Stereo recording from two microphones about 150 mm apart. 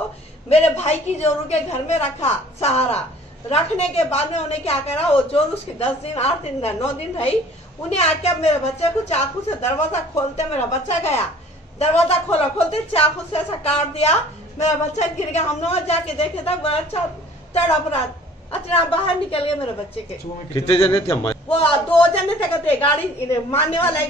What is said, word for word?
मेरे भाई की जोरू के घर में रखा सहारा। रखने के बाद में उन्हें क्या करा, वो जोर उसकी दस दिन आठ दिन नौ दिन रही। उन्हें आके मेरे बच्चे को चाकू से दरवाजा खोलते, मेरा बच्चा गया, दरवाजा खोला, खोलते चाकू से ऐसा काट दिया, मेरा बच्चा गिर गया। हम लोग जाके देखे था बच्चा तड़प रहा, अचानक बाहर निकल गया मेरे बच्चे के। कितने जने थे? वो दो जने थे, कहते गाड़ी मारने वाला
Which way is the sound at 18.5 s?
40° left (ahead or behind).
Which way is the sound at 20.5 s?
25° left (ahead or behind).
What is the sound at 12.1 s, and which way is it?
A woman's voice, 45° left (ahead or behind).